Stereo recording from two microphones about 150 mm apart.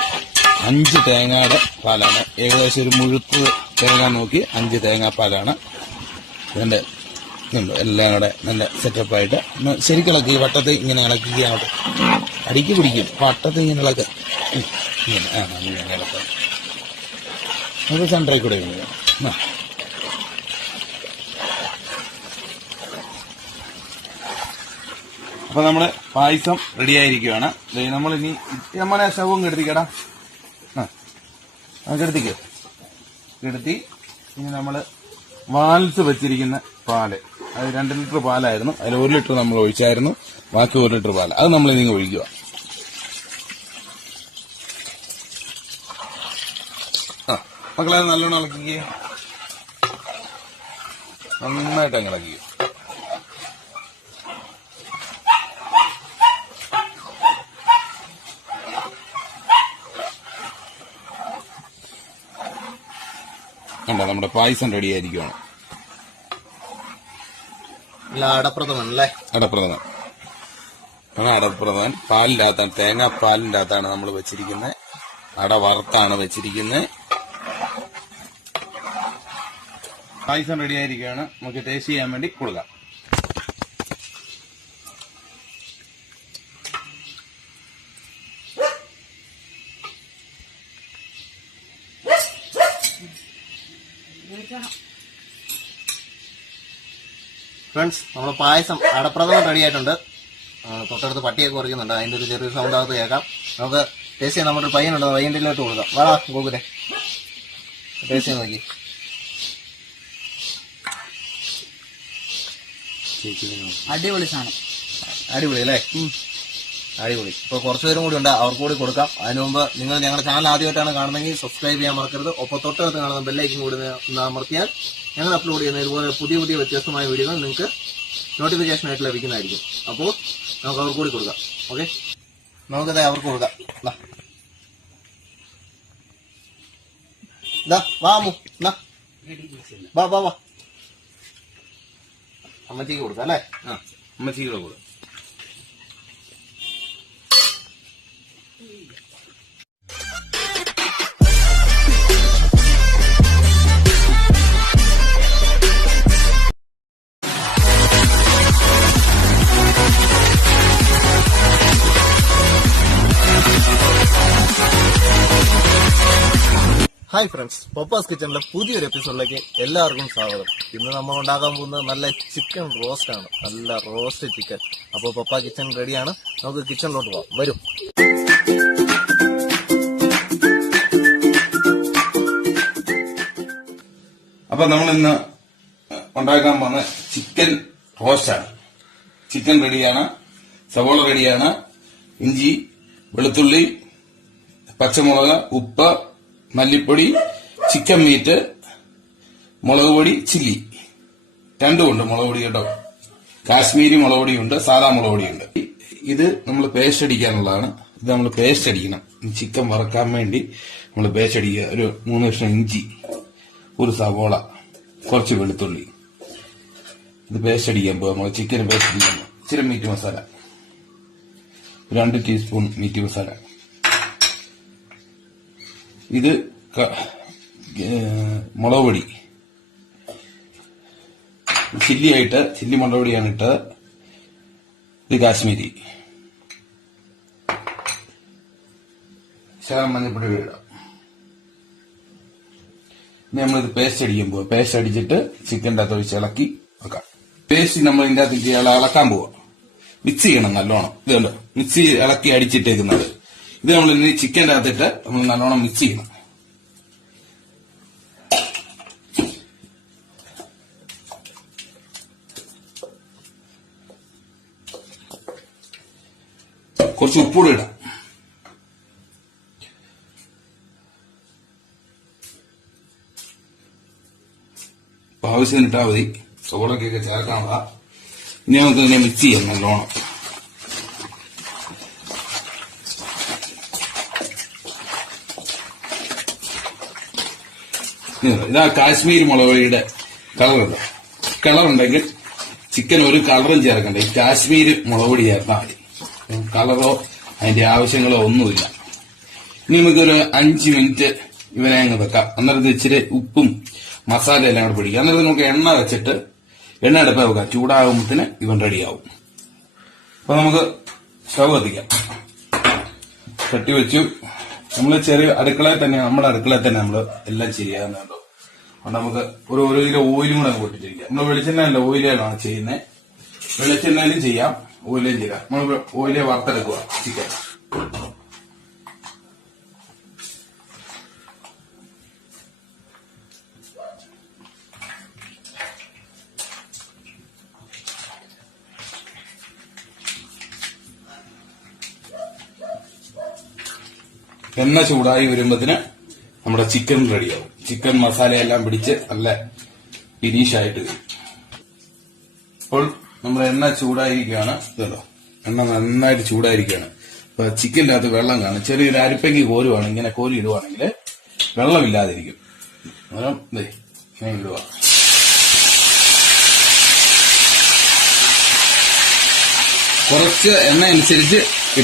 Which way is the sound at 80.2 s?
Centre (ahead or behind).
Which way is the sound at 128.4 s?
Centre (ahead or behind).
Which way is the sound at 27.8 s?
10° right (ahead or behind).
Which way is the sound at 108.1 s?
5° right (ahead or behind).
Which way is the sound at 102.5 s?
15° right (ahead or behind).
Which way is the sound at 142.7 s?
10° right (ahead or behind).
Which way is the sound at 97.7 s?
5° right (ahead or behind).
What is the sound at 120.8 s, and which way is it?
Speech, 15° right (ahead or behind).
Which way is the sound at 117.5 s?
5° left (ahead or behind).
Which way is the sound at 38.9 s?
35° left (ahead or behind).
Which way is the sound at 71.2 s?
40° left (ahead or behind).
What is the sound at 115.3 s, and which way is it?
Speech, 5° right (ahead or behind).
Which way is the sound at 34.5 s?
Centre (ahead or behind).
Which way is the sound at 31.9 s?
5° left (ahead or behind).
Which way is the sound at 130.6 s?
5° right (ahead or behind).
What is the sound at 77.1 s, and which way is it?
Stir, centre (ahead or behind).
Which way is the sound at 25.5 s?
Centre (ahead or behind).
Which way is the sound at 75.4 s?
40° left (ahead or behind).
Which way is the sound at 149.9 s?
Centre (ahead or behind).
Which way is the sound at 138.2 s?
20° right (ahead or behind).